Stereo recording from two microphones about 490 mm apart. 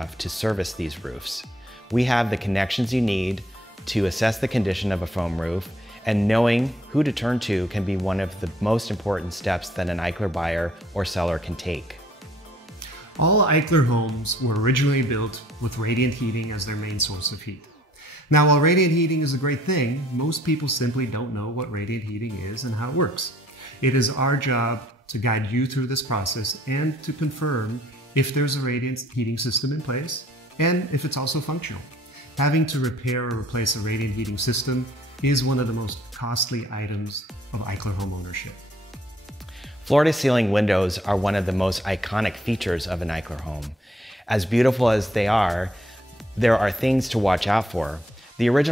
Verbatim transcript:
to service these roofs. We have the connections you need to assess the condition of a foam roof, and knowing who to turn to can be one of the most important steps that an Eichler buyer or seller can take. All Eichler homes were originally built with radiant heating as their main source of heat. Now, while radiant heating is a great thing, most people simply don't know what radiant heating is and how it works. It is our job to guide you through this process and to confirm if there's a radiant heating system in place and if it's also functional. Having to repair or replace a radiant heating system is one of the most costly items of Eichler home ownership. Floor-to-ceiling windows are one of the most iconic features of an Eichler home. As beautiful as they are, there are things to watch out for. The original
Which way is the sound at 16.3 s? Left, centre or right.
Left.